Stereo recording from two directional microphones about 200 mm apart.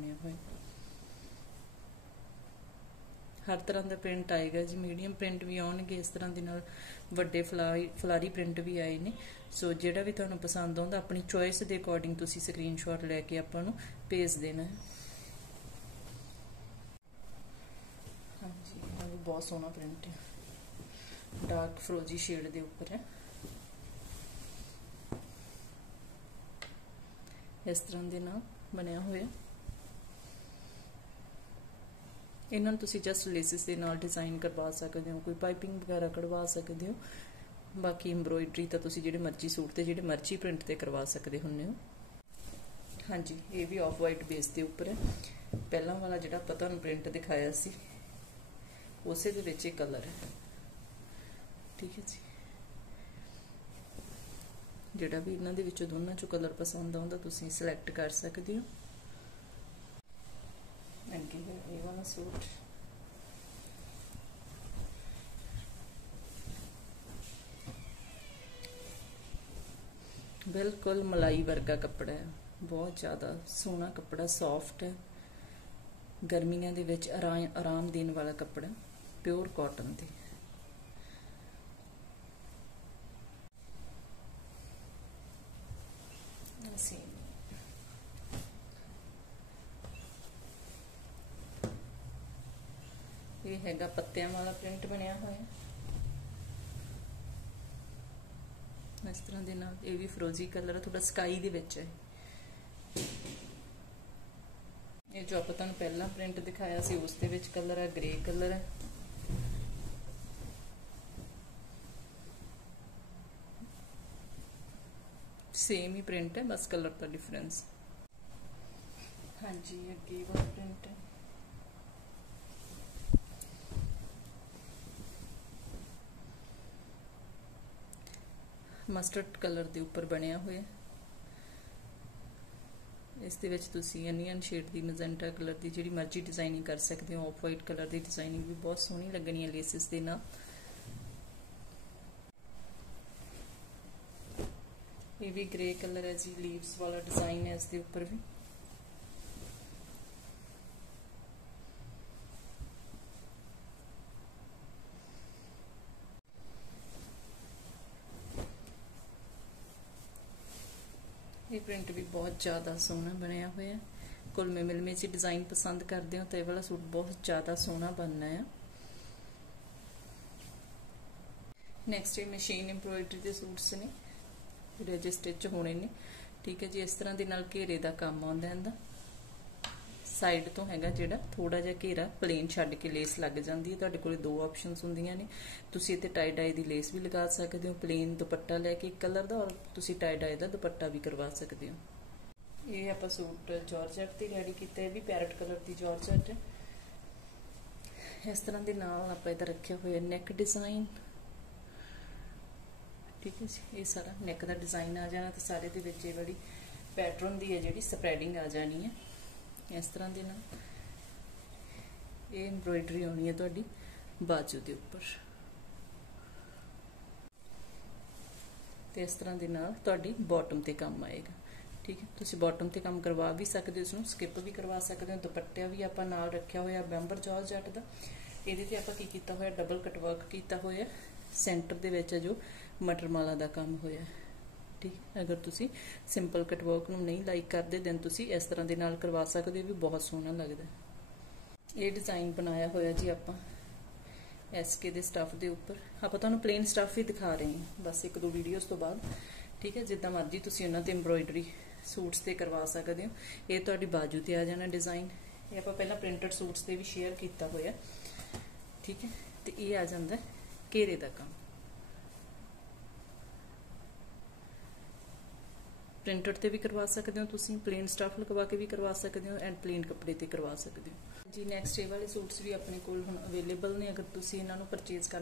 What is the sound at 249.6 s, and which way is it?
Speech, 55° left (ahead or behind).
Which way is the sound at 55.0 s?
50° left (ahead or behind).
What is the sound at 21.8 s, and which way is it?
Speech, 55° left (ahead or behind).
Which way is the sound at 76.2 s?
50° left (ahead or behind).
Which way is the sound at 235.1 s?
50° left (ahead or behind).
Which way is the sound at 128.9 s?
55° left (ahead or behind).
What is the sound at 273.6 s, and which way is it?
A woman's voice, 55° left (ahead or behind).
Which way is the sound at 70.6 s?
50° left (ahead or behind).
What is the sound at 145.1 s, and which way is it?
Speech, 50° left (ahead or behind).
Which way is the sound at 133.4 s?
55° left (ahead or behind).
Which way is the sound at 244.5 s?
55° left (ahead or behind).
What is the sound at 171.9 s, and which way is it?
A woman's voice, 55° left (ahead or behind).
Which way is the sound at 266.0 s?
50° left (ahead or behind).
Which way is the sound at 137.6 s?
55° left (ahead or behind).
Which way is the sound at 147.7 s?
55° left (ahead or behind).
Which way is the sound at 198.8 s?
55° left (ahead or behind).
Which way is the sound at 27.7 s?
45° left (ahead or behind).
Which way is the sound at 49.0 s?
55° left (ahead or behind).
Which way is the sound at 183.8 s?
50° left (ahead or behind).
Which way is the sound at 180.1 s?
55° left (ahead or behind).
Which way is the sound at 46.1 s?
55° left (ahead or behind).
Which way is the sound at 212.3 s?
55° left (ahead or behind).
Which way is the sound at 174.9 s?
55° left (ahead or behind).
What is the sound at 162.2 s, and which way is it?
A woman's voice, 50° left (ahead or behind).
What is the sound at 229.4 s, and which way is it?
Speech, 50° left (ahead or behind).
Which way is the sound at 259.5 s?
55° left (ahead or behind).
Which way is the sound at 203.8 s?
55° left (ahead or behind).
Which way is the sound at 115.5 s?
55° left (ahead or behind).